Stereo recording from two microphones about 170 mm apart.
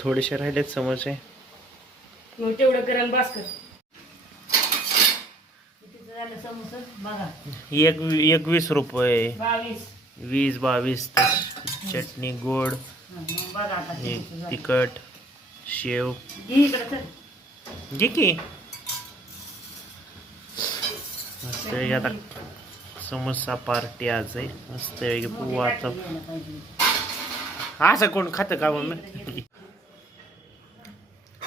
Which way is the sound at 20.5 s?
25° left (ahead or behind).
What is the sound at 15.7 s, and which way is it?
Speech, 5° left (ahead or behind).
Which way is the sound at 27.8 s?
20° left (ahead or behind).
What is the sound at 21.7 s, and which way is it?
Speech, 5° left (ahead or behind).